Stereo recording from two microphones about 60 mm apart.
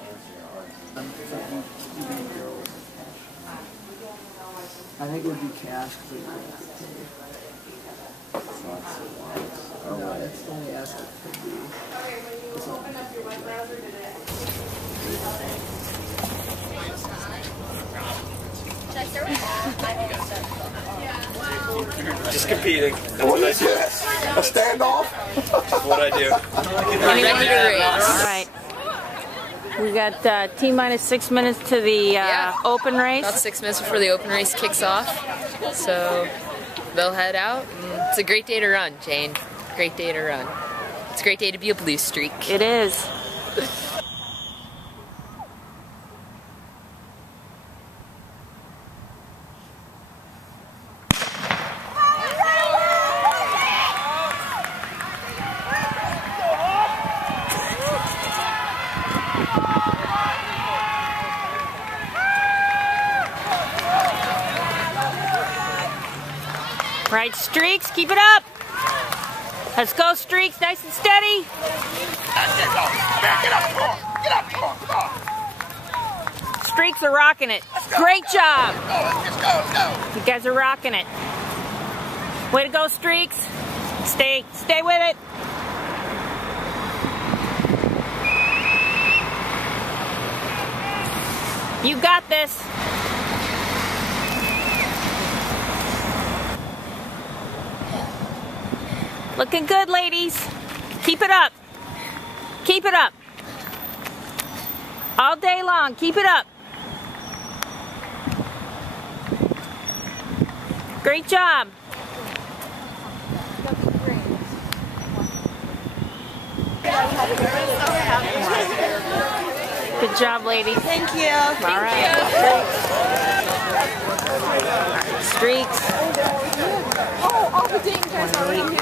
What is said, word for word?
I think it would be cash because we don't get paid. No, that's the only ask it could be. Okay, when you open up your web browser, did it? Should I start with that? I almost said yeah. Just competing. What is this? A standoff? What I do. All right. We got uh, T minus six minutes to the uh, yeah, open race. About six minutes before the open race kicks off. So they'll head out. And it's a great day to run, Jane. Great day to run. It's a great day to be a blue streak. It is. Right, Streaks, keep it up. Let's go, Streaks, nice and steady. Get up, get up, come on, come on. Streaks are rocking it. Great job. Let's go, let's go. You guys are rocking it. Way to go, Streaks. Stay, stay with it. You got this. Looking good, ladies. Keep it up. Keep it up. All day long. Keep it up. Great job. Good job, ladies. Thank you. All Thank right. you. Streaks. Oh, all the dating guys already here.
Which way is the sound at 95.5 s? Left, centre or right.
Right.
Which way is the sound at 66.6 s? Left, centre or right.
Centre.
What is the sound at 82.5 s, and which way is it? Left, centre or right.
Speech, right.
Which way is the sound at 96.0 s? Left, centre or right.
Right.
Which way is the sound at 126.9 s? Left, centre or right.
Right.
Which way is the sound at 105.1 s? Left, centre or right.
Centre.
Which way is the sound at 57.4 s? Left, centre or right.
Right.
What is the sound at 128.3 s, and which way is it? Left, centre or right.
Speech, centre.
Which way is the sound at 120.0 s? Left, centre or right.
Centre.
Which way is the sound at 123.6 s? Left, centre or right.
Right.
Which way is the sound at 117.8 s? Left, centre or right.
Centre.